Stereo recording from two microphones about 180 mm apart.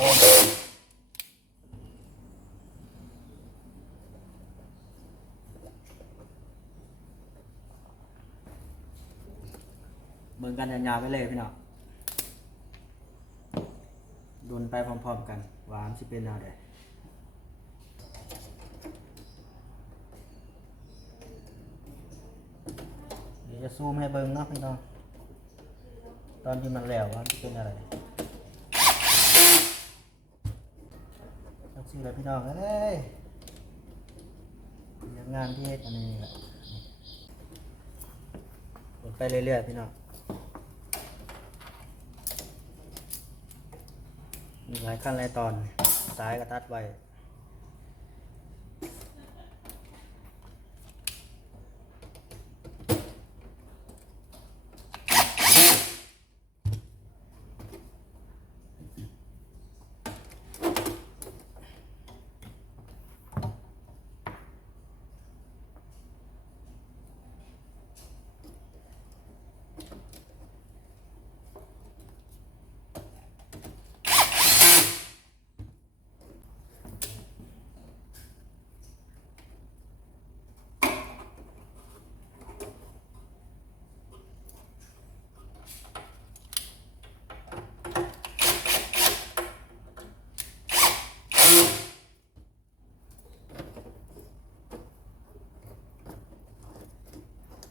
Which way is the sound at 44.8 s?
10° left (ahead or behind).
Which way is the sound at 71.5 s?
30° right (ahead or behind).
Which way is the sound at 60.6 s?
Centre (ahead or behind).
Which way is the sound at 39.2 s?
Centre (ahead or behind).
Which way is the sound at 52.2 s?
Centre (ahead or behind).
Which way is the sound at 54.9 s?
Centre (ahead or behind).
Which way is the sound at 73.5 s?
10° right (ahead or behind).